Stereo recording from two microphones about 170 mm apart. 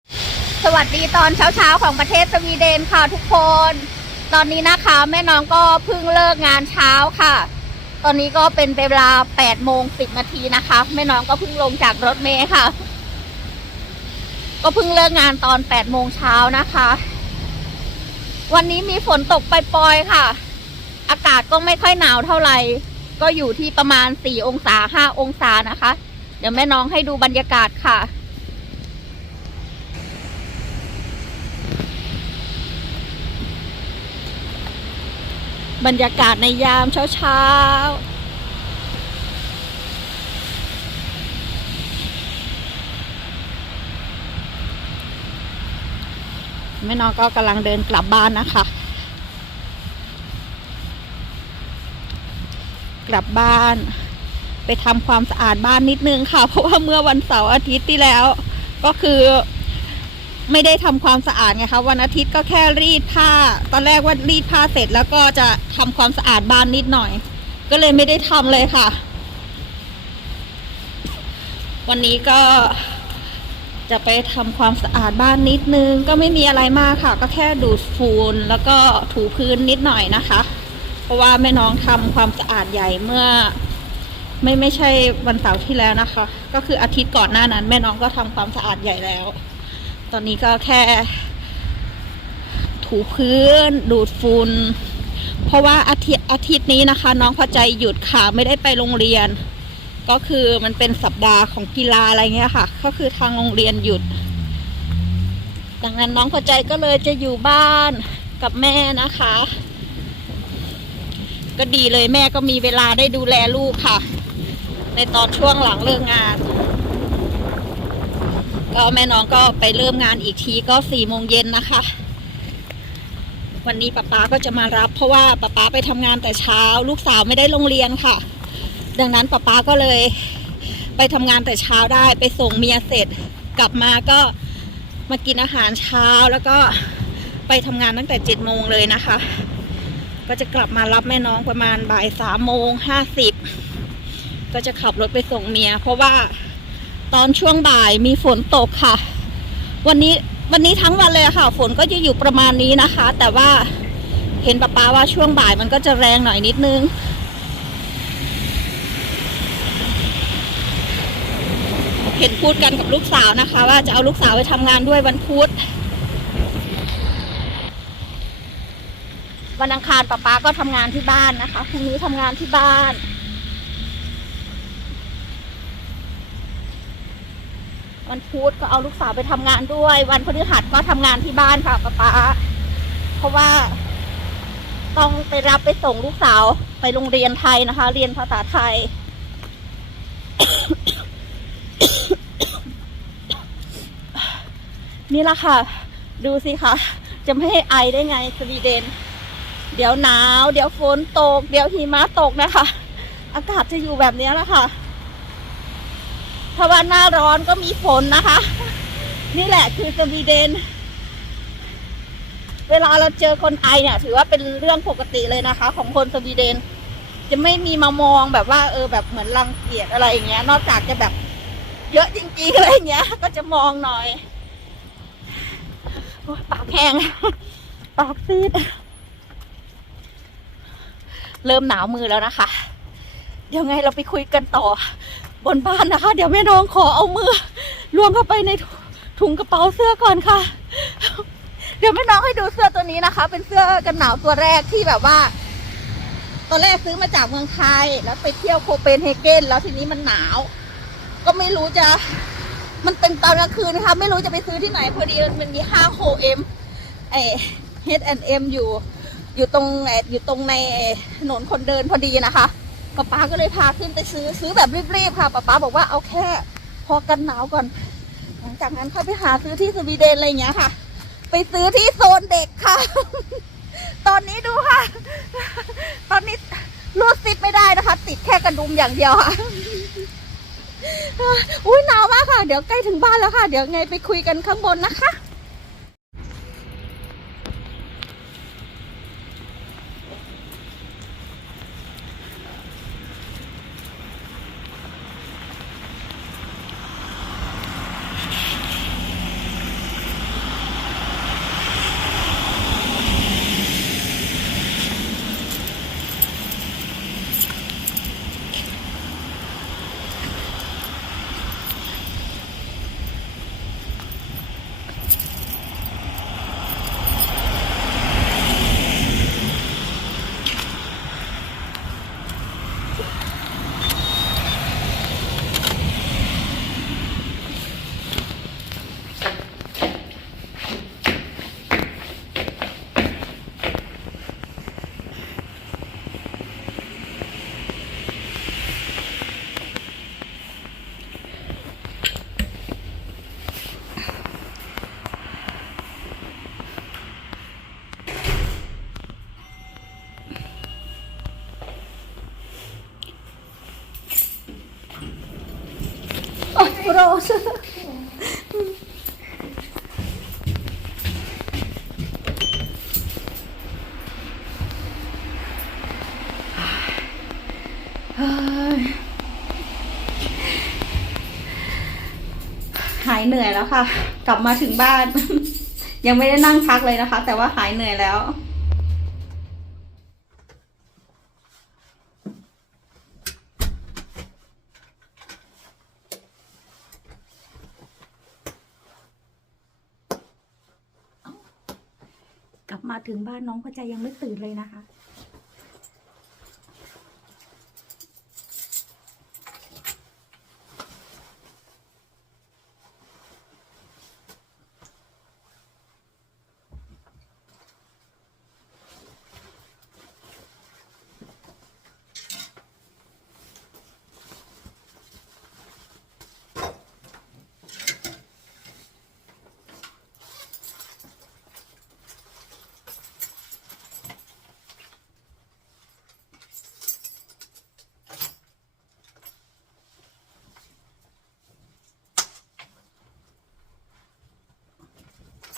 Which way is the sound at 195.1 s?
25° right (ahead or behind).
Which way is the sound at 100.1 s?
55° right (ahead or behind).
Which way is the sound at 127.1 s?
40° right (ahead or behind).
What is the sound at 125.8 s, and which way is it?
Speech, 50° right (ahead or behind).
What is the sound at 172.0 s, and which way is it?
Speech, 20° right (ahead or behind).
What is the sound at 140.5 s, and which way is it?
Speech, 60° right (ahead or behind).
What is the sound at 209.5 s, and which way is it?
Speech, 35° right (ahead or behind).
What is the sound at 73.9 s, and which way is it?
A woman's voice, 40° right (ahead or behind).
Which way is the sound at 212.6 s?
30° right (ahead or behind).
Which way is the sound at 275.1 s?
10° right (ahead or behind).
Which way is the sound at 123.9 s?
60° right (ahead or behind).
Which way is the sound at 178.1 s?
35° right (ahead or behind).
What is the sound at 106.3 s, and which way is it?
Speech, 25° right (ahead or behind).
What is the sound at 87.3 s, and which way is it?
Speech, 40° right (ahead or behind).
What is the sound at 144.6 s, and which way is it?
Speech, 65° right (ahead or behind).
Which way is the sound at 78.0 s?
55° right (ahead or behind).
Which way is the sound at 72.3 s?
50° right (ahead or behind).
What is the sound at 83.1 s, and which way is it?
Speech, 55° right (ahead or behind).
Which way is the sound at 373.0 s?
20° right (ahead or behind).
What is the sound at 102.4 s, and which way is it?
Speech, 50° right (ahead or behind).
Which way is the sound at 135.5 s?
60° right (ahead or behind).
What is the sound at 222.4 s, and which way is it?
Speech, 25° right (ahead or behind).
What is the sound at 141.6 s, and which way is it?
A woman's voice, 45° right (ahead or behind).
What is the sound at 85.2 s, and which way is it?
Speech, 50° right (ahead or behind).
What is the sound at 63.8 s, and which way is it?
Speech, 40° right (ahead or behind).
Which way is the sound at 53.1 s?
30° right (ahead or behind).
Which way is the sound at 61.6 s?
30° right (ahead or behind).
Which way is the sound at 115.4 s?
15° right (ahead or behind).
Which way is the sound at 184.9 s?
30° right (ahead or behind).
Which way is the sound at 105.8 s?
55° right (ahead or behind).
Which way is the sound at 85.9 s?
60° right (ahead or behind).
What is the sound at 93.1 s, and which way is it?
Speech, 50° right (ahead or behind).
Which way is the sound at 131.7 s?
45° right (ahead or behind).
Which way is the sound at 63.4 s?
60° right (ahead or behind).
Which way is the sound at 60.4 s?
50° right (ahead or behind).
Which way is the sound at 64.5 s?
60° right (ahead or behind).